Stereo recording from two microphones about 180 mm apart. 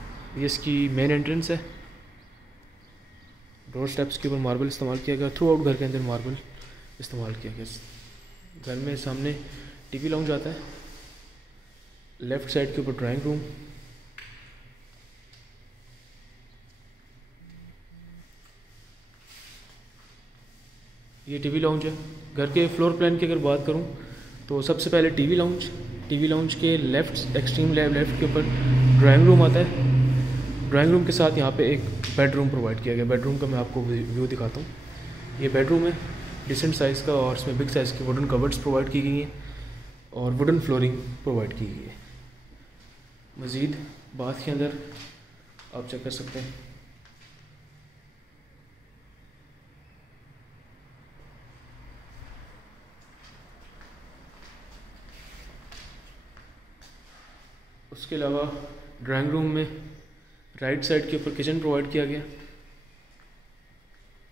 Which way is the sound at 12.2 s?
15° right (ahead or behind).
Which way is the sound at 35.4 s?
10° right (ahead or behind).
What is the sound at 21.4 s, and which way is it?
A man's voice, 10° right (ahead or behind).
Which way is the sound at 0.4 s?
10° right (ahead or behind).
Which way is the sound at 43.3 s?
15° right (ahead or behind).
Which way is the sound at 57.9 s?
15° right (ahead or behind).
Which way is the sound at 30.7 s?
10° right (ahead or behind).